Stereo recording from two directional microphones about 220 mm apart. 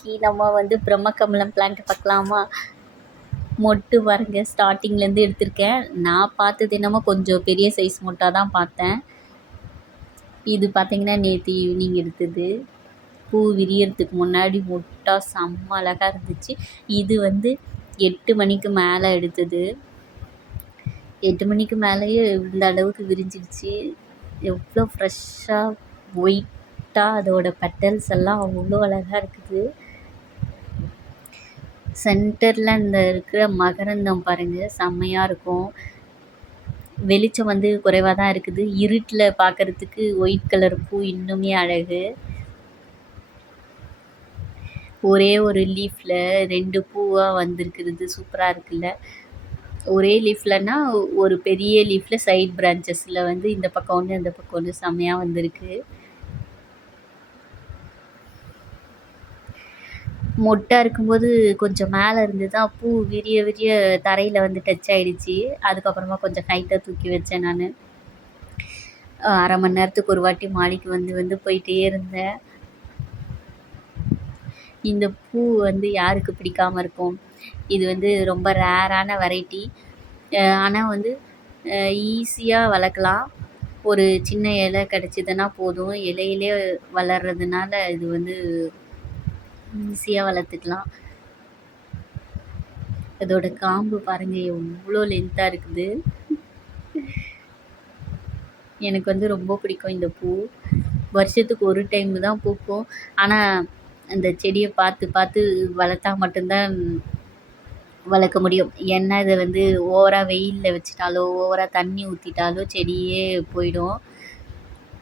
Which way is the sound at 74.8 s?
5° right (ahead or behind).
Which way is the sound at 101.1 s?
5° right (ahead or behind).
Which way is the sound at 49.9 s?
5° right (ahead or behind).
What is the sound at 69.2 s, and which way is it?
Speech, 10° right (ahead or behind).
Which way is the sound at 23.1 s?
15° right (ahead or behind).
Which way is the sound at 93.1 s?
5° right (ahead or behind).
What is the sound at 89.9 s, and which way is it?
Speech, 5° right (ahead or behind).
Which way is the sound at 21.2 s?
15° right (ahead or behind).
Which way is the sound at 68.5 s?
10° right (ahead or behind).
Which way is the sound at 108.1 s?
15° right (ahead or behind).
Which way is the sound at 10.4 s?
15° right (ahead or behind).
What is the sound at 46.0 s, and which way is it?
Speech, centre (ahead or behind).